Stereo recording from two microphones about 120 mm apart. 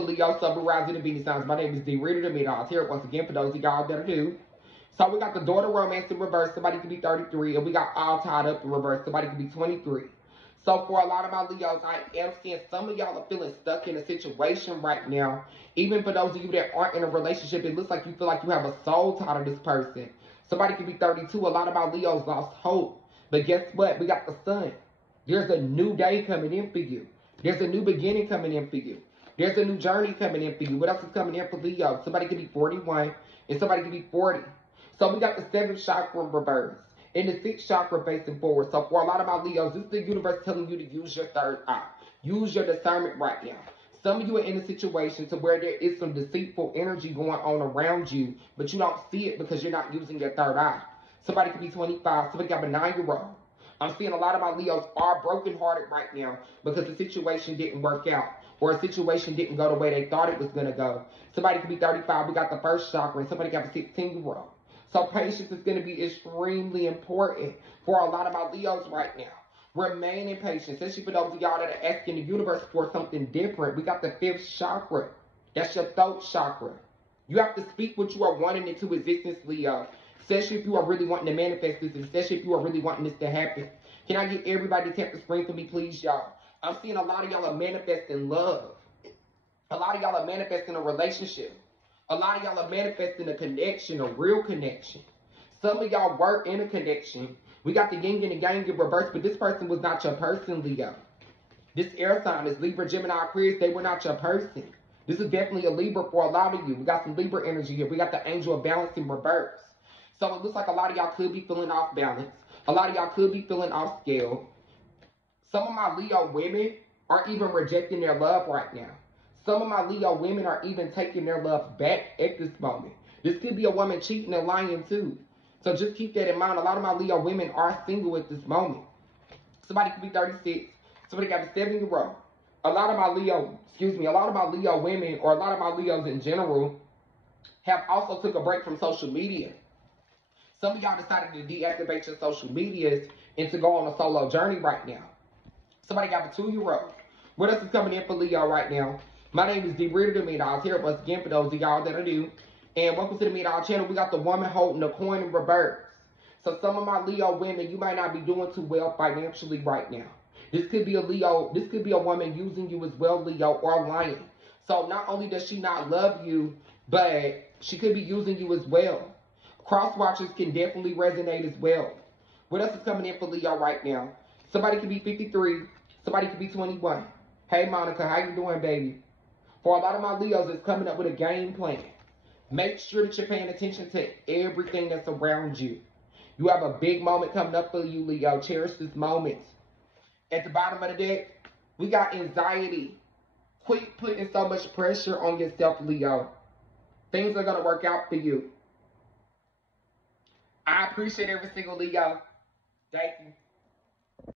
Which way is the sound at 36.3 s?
15° right (ahead or behind).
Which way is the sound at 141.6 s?
15° right (ahead or behind).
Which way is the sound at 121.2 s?
15° right (ahead or behind).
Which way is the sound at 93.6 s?
65° right (ahead or behind).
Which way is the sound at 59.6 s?
15° right (ahead or behind).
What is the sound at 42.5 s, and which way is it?
Speech, 15° right (ahead or behind).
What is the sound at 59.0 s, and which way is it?
Speech, 35° right (ahead or behind).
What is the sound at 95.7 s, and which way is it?
Speech, 15° right (ahead or behind).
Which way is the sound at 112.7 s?
15° right (ahead or behind).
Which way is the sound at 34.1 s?
15° right (ahead or behind).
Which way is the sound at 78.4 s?
15° right (ahead or behind).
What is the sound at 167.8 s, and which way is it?
A woman's voice, 20° right (ahead or behind).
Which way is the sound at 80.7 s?
20° right (ahead or behind).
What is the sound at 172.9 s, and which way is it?
A man's voice, 15° right (ahead or behind).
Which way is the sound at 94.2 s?
50° right (ahead or behind).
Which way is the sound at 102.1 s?
20° right (ahead or behind).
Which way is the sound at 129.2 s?
20° right (ahead or behind).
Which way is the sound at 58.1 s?
50° right (ahead or behind).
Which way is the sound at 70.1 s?
20° right (ahead or behind).